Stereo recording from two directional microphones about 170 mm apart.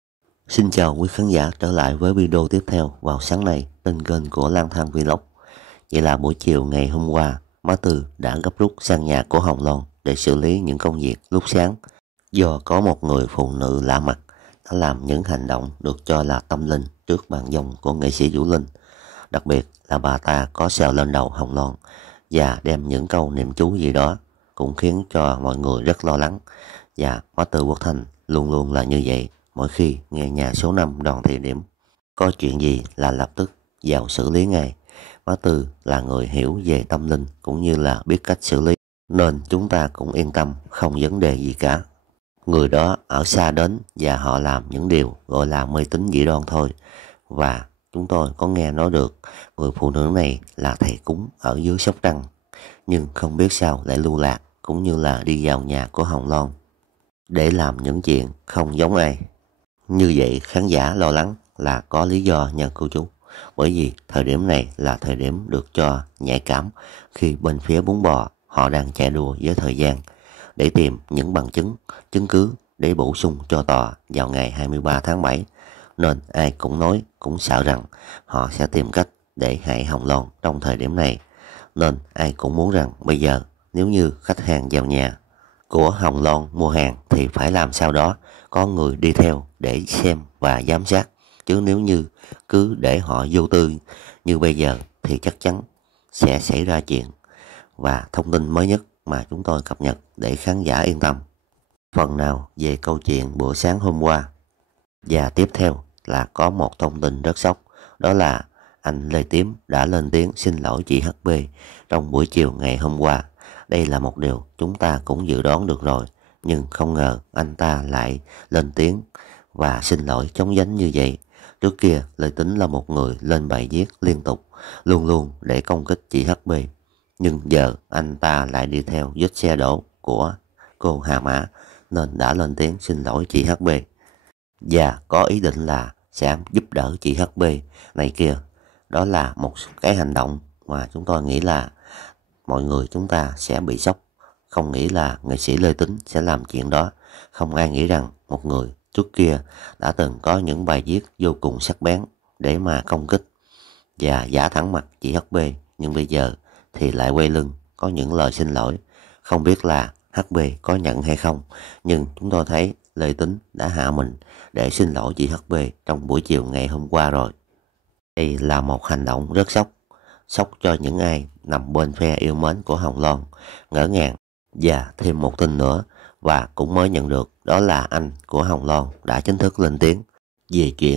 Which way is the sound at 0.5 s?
40° right (ahead or behind).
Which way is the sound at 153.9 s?
45° right (ahead or behind).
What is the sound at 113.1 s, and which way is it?
Speech, 50° right (ahead or behind).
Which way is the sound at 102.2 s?
45° right (ahead or behind).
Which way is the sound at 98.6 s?
45° right (ahead or behind).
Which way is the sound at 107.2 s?
45° right (ahead or behind).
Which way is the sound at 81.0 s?
45° right (ahead or behind).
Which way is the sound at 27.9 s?
30° right (ahead or behind).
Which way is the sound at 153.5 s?
25° right (ahead or behind).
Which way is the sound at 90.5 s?
50° right (ahead or behind).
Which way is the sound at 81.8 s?
50° right (ahead or behind).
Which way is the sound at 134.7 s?
45° right (ahead or behind).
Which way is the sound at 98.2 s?
30° right (ahead or behind).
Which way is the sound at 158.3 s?
45° right (ahead or behind).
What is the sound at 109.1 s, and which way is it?
Speech, 45° right (ahead or behind).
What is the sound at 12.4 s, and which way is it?
Speech, 35° right (ahead or behind).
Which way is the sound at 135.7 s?
45° right (ahead or behind).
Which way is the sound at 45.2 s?
45° right (ahead or behind).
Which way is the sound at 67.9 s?
40° right (ahead or behind).